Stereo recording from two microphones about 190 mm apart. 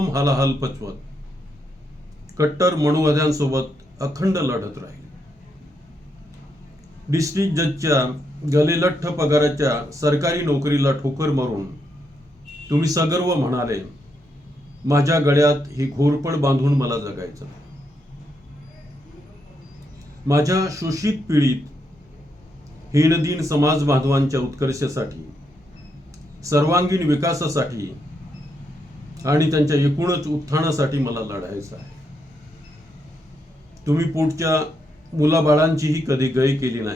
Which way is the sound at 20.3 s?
15° right (ahead or behind).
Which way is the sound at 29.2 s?
20° right (ahead or behind).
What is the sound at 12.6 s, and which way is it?
Speech, 20° right (ahead or behind).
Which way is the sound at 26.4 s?
15° right (ahead or behind).